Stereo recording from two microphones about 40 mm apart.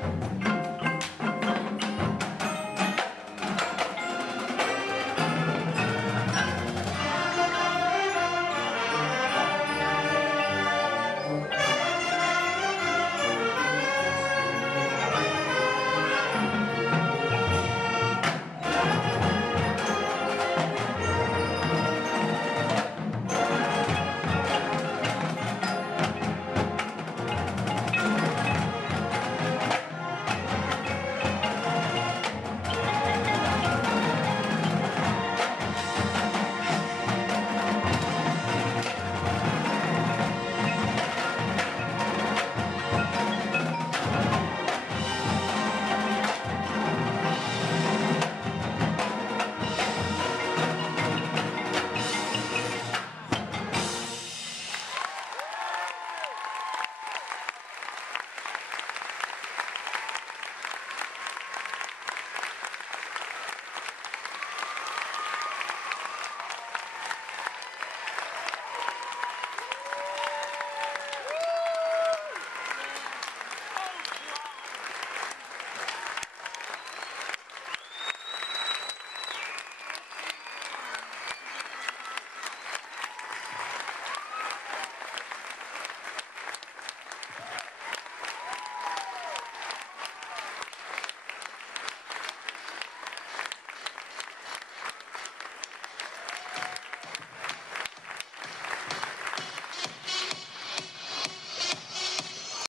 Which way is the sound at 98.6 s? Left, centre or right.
Centre.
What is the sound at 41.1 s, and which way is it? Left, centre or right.
Music, centre.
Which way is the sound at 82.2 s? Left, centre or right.
Left.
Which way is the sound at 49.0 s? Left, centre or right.
Centre.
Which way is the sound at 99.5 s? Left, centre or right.
Centre.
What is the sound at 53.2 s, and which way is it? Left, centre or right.
Music, centre.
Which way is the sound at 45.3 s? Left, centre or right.
Centre.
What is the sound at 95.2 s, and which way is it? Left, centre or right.
Applause, right.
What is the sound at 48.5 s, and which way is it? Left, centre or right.
Music, centre.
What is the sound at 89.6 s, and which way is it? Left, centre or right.
Applause, right.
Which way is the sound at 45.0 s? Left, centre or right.
Centre.